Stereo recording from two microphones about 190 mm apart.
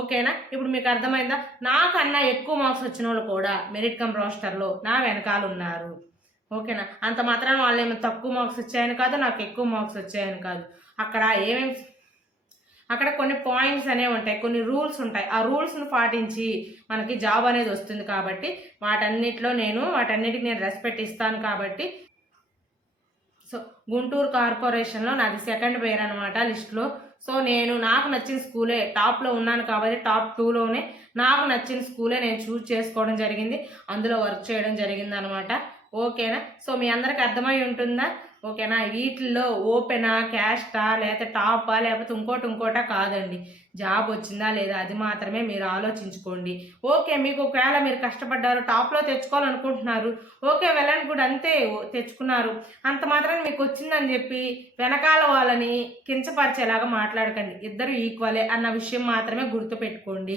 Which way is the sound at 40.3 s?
5° right (ahead or behind).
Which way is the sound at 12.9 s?
10° right (ahead or behind).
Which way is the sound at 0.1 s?
5° right (ahead or behind).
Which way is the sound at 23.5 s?
5° right (ahead or behind).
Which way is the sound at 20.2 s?
5° right (ahead or behind).